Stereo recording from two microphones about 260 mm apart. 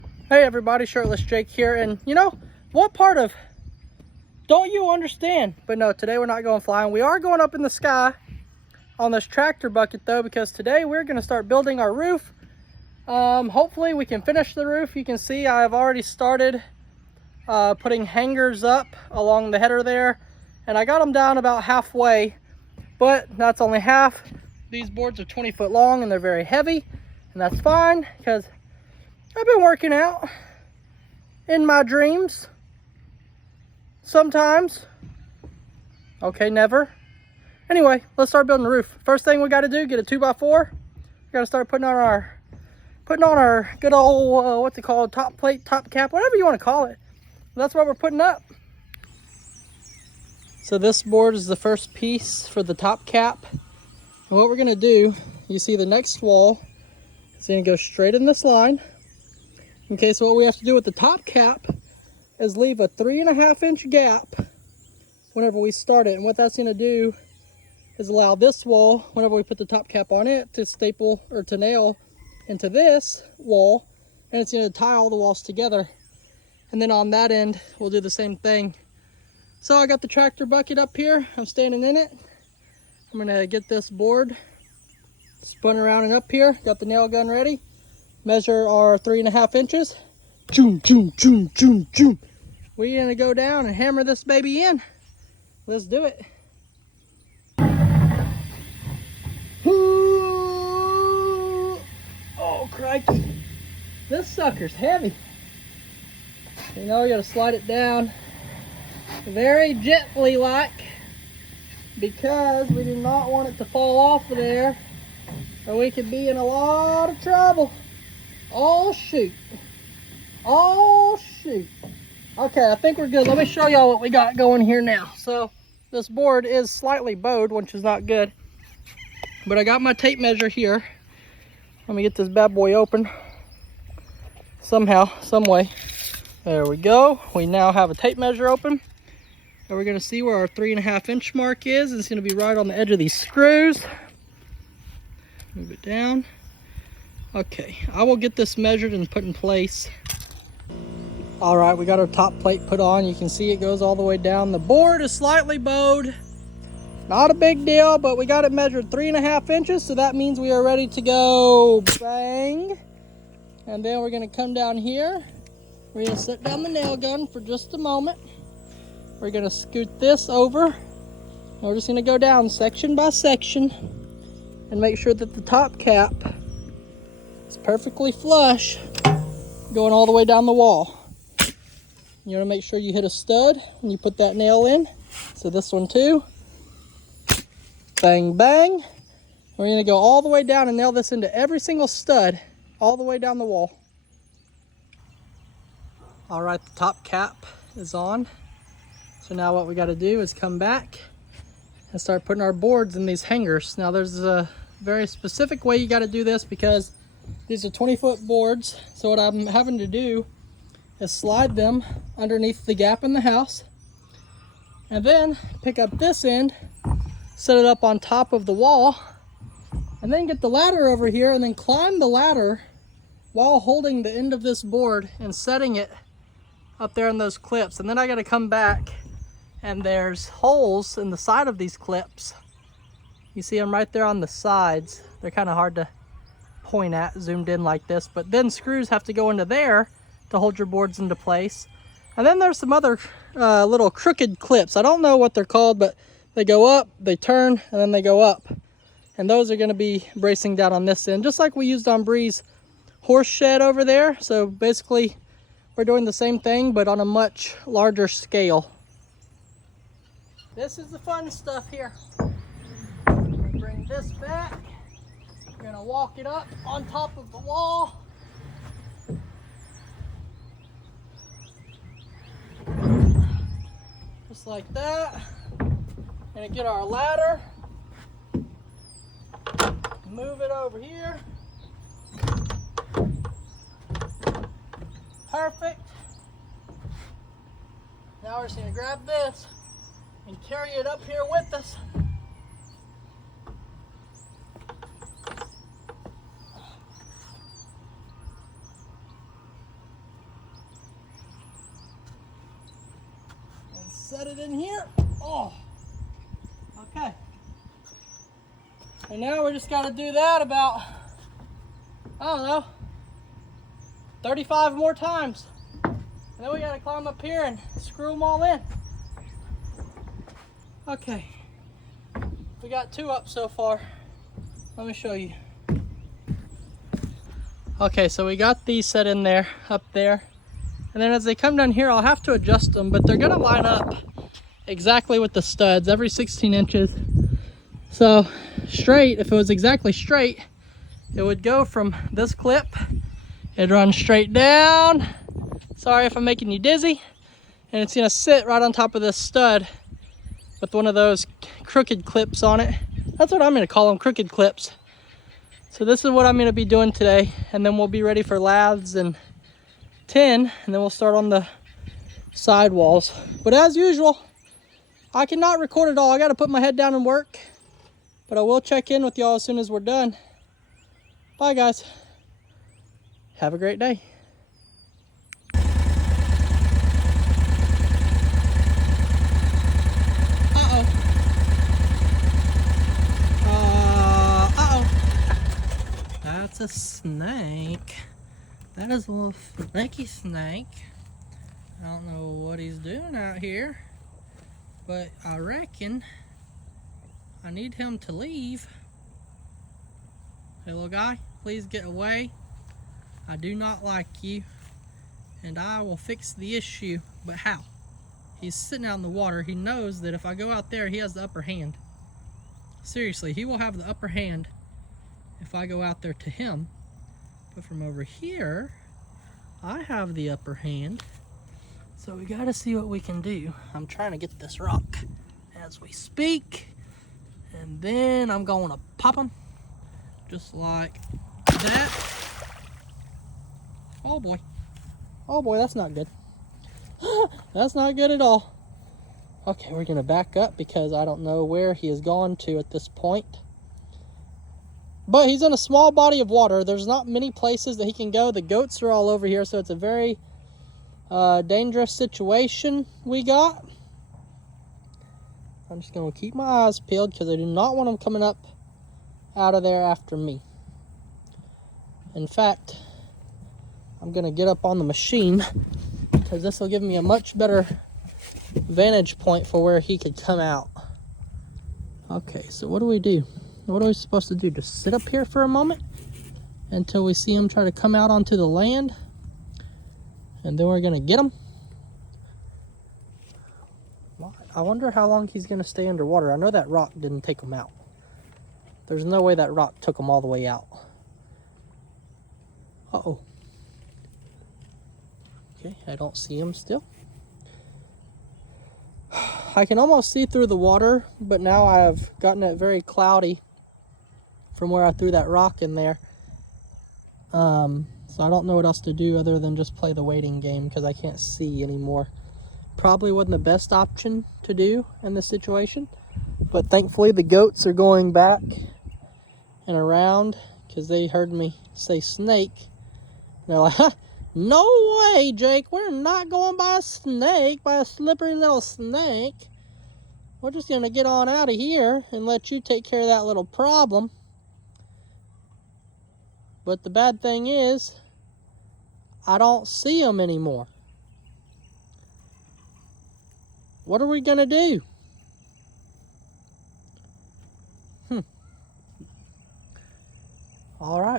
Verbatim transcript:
Hey everybody, Shirtless Jake here, and you know, what part of don't you understand? But no, today we're not going flying. We are going up in the sky on this tractor bucket though, because today we're going to start building our roof. Um, hopefully we can finish the roof. You can see I've already started uh, putting hangers up along the header there, and I got them down about halfway, but that's only half. These boards are twenty foot long and they're very heavy, and that's fine because I've been working out in my dreams sometimes. Okay, never. Anyway, let's start building the roof. First thing we got to do, get a two by four. We got to start putting on our putting on our good old uh, what's it called, top plate, top cap, whatever you want to call it. That's what we're putting up. So this board is the first piece for the top cap. And what we're gonna do, you see the next wall is gonna go straight in this line. Okay, so what we have to do with the top cap is leave a three and a half inch gap whenever we start it. And what that's gonna do is allow this wall, whenever we put the top cap on it, to staple or to nail into this wall, and it's gonna tie all the walls together. And then on that end, we'll do the same thing. So I got the tractor bucket up here. I'm standing in it. I'm gonna get this board spun around and up here. Got the nail gun ready. Measure our three and a half inches. Choom, choom, choom, choom, choom. We're gonna go down and hammer this baby in. Let's do it. Oh, crikey. This sucker's heavy. You know, you gotta slide it down very gently like, because we do not want it to fall off of there, or we could be in a lot of trouble. Oh shoot. Oh shoot. Okay, I think we're good. Let me show y'all what we got going here now. So this board is slightly bowed, which is not good, but I got my tape measure here. Let me get this bad boy open somehow, some way. There we go. We now have a tape measure open, and we're going to see where our three and a half inch mark is. It's going to be right on the edge of these screws. Move it down. Okay, I will get this measured and put in place. All right, we got our top plate put on. You can see it goes all the way down. The board is slightly bowed. Not a big deal, but we got it measured three and a half inches, so that means we are ready to go. Bang. And then we're going to come down here. We're going to set down the nail gun for just a moment. We're going to scoot this over. We're just going to go down section by section and make sure that the top cap is perfectly flush going all the way down the wall. You want to make sure you hit a stud when you put that nail in. So this one too. Bang, bang. We're going to go all the way down and nail this into every single stud all the way down the wall. All right, the top cap is on. So now what we got to do is come back and start putting our boards in these hangers. Now there's a very specific way you got to do this, because these are twenty foot boards. So what I'm having to do is slide them underneath the gap in the house, and then pick up this end, set it up on top of the wall, and then get the ladder over here and then climb the ladder while holding the end of this board and setting it up there in those clips. And then I got to come back, and there's holes in the side of these clips. You see them right there on the sides. They're kind of hard to point at zoomed in like this, but then screws have to go into there to hold your boards into place. And then there's some other uh, little crooked clips. I don't know what they're called, but they go up, they turn, and then they go up. And those are going to be bracing down on this end, just like we used on Bree's horse shed over there. So basically we're doing the same thing, but on a much larger scale. This is the fun stuff here. Bring this back. We're gonna walk it up on top of the wall. Just like that. Gonna get our ladder. Move it over here. Perfect. Now we're just going to grab this and carry it up here with us. And set it in here. Oh, okay. And now we just got to do that about, I don't know, thirty-five more times. And then we got to climb up here and screw them all in. Okay, we got two up so far. Let me show you. Okay, so we got these set in there, up there. And then as they come down here, I'll have to adjust them, but they're gonna line up exactly with the studs, every sixteen inches. So straight, if it was exactly straight, it would go from this clip, it'd run straight down. Sorry if I'm making you dizzy. And it's gonna sit right on top of this stud with one of those crooked clips on it. That's what I'm gonna call them, crooked clips. So this is what I'm gonna be doing today, and then we'll be ready for laths and tin, and then we'll start on the side walls. But as usual, I cannot record it all. I gotta put my head down and work, but I will check in with y'all as soon as we're done. Bye guys, have a great day. That's a snake. That is a little snaky snake. I don't know what he's doing out here, but I reckon I need him to leave. Hey little guy, please get away. I do not like you, and I will fix the issue. But how? He's sitting out in the water. He knows that if I go out there, he has the upper hand. Seriously, he will have the upper hand if I go out there to him. But from over here, I have the upper hand. So we gotta see what we can do. I'm trying to get this rock as we speak, and then I'm going to pop him just like that. Oh boy, oh boy, that's not good. That's not good at all. Okay, we're gonna back up because I don't know where he has gone to at this point. But he's in a small body of water. There's not many places that he can go. The goats are all over here, so it's a very uh, dangerous situation we got. I'm just going to keep my eyes peeled because I do not want them coming up out of there after me. In fact, I'm going to get up on the machine because this will give me a much better vantage point for where he could come out. Okay, so what do we do? What are we supposed to do? Just sit up here for a moment until we see him try to come out onto the land, and then we're gonna get him. I wonder how long he's gonna stay underwater. I know that rock didn't take him out. There's no way that rock took him all the way out. Uh-oh. Okay, I don't see him still. I can almost see through the water, but now I've gotten it very cloudy from where I threw that rock in there. Um, so I don't know what else to do other than just play the waiting game because I can't see anymore. Probably wasn't the best option to do in this situation, but thankfully the goats are going back and around because they heard me say snake. They're like, huh, no way, Jake, we're not going by a snake, by a slippery little snake. We're just gonna get on out of here and let you take care of that little problem. But the bad thing is, I don't see them anymore. What are we gonna do? Hmm. All right.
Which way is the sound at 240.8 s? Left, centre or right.
Centre.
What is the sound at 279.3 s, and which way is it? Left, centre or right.
Door, centre.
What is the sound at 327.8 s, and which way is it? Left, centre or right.
A woman's voice, centre.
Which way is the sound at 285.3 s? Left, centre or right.
Centre.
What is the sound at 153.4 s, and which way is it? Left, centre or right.
Speech, centre.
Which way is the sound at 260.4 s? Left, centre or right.
Centre.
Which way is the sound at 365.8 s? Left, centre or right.
Centre.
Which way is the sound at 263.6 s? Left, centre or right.
Centre.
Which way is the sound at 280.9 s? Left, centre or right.
Centre.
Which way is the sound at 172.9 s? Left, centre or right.
Right.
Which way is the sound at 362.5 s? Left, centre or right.
Centre.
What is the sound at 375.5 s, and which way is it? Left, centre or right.
Vehicle, centre.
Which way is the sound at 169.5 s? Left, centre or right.
Left.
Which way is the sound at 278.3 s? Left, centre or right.
Centre.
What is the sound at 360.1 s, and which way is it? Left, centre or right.
Speech, centre.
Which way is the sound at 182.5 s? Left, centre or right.
Left.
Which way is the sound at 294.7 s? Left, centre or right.
Centre.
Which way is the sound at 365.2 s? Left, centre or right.
Centre.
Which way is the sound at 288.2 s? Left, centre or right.
Centre.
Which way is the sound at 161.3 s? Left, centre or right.
Centre.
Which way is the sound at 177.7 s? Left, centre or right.
Centre.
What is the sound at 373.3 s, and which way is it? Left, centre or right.
Speech, centre.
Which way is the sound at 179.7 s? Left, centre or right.
Right.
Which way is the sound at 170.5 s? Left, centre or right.
Centre.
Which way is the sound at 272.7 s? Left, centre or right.
Centre.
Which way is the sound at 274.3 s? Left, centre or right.
Centre.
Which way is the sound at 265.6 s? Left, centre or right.
Centre.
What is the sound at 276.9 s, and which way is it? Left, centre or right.
Speech, centre.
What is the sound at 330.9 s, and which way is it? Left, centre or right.
A woman's voice, centre.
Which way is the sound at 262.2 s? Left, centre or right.
Centre.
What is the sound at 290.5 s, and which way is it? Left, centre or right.
Speech, centre.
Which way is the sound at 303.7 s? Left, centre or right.
Centre.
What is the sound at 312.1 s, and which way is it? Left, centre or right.
A woman's voice, centre.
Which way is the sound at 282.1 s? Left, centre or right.
Centre.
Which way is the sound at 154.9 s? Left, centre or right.
Centre.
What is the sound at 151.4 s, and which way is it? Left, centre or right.
Speech, centre.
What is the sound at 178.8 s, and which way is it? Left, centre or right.
Music, centre.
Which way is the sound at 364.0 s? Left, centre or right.
Centre.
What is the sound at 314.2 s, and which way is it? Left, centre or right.
A woman's voice, centre.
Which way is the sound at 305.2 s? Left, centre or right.
Centre.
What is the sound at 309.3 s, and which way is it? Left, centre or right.
Speech, centre.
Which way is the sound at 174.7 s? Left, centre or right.
Centre.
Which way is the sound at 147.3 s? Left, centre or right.
Right.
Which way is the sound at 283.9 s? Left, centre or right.
Centre.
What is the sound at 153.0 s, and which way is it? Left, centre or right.
Speech, centre.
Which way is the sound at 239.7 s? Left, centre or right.
Centre.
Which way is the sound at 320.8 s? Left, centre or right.
Centre.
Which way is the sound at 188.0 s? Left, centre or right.
Centre.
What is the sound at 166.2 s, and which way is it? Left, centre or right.
Speech, centre.